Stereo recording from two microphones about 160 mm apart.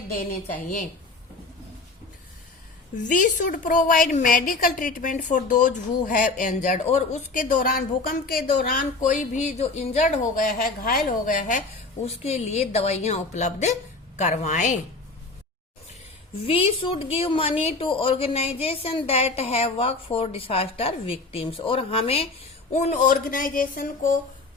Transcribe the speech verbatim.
देने चाहिए। We should provide medical treatment for those who have injured, और उसके दौरान, भूकंप के दौरान कोई भी जो इंजर्ड हो गया है, घायल हो गया है, उसके लिए दवाइयां उपलब्ध करवाएं। We should give money to organisation that have work for disaster victims, और हमें उन ऑर्गेनाइजेशन को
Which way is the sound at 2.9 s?
55° left (ahead or behind).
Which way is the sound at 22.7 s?
45° left (ahead or behind).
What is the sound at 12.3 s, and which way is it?
A woman's voice, 45° left (ahead or behind).